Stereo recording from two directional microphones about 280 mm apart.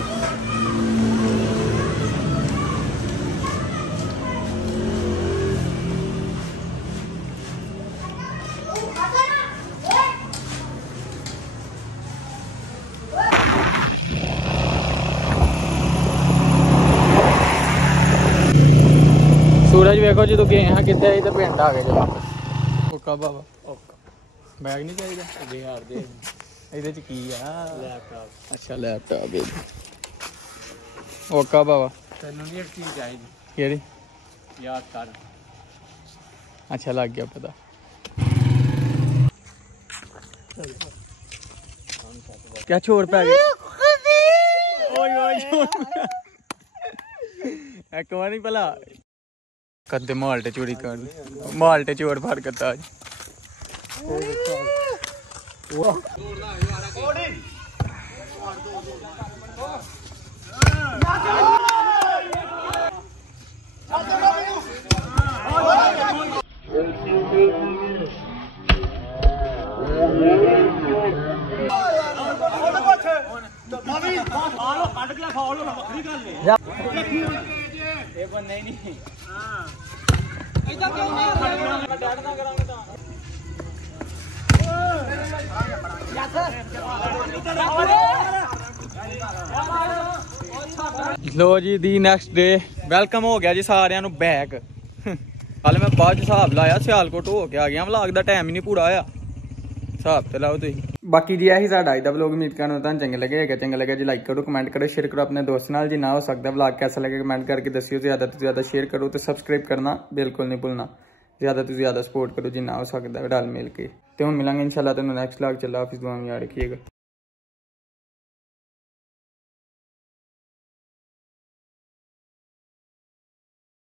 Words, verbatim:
सूरज वेखो जो गए हाँ कि तो पिंड आ गए जो वापस ओका बाबा ओका बैग नहीं चाहिए यार दे ये की लैपटॉप अच्छा लैपटॉप ओका बाबा तेन नहीं एक चीज चाहिए कि याद कर अच्छा लग गया पता क्या छोड़ पै गया एक बार नहीं भला कदे माल्टे चोरी कर माल्टे चोर फार करता आज नहीं नहीं लो जी दी नैक्सट डे वेलकम हो गया जी सारिਆਂ ਨੂੰ बैक कल मैं बाद हिसाब लाया सियालकोट हो के आ गया व्लॉग का टाइम ही नहीं पूरा होया हिसाब ते लाओ तुसीं बाकी जी यही साडा अज दा व्लॉग उम्मीद करना तुहानूं चंगे लगे चंगा लगे जी लाइक करो कमेंट करो शेयर करो अपने दोस्तों नाल जी ना हो सकता व्लॉग कैसा लगे कमेंट करके दसियो ज्यादा तो ज्यादा शेयर करो तो सबसक्राइब करना बिल्कुल नहीं भूलना ज्यादा तो ज्यादा सपोर्ट करो जी ना हो सकता रल मिल के तो हम मिलेंगे इंशाल्लाह तुहानूं नैक्सट व्लॉग चला ऑफिस दुआओं याद रखिएगा।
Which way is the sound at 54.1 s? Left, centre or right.
Left.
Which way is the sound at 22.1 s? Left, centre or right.
Centre.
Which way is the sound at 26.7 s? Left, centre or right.
Centre.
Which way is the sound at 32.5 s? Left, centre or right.
Centre.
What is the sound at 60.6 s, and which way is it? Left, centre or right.
Chop, centre.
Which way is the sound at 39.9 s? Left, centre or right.
Centre.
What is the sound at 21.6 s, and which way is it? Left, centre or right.
Speech, centre.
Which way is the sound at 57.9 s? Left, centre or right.
Centre.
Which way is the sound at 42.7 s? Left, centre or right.
Centre.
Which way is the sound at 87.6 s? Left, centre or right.
Left.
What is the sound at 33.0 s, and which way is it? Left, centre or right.
Speech, centre.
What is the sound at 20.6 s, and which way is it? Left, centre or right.
Speech, left.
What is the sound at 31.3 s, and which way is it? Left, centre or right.
Speech, centre.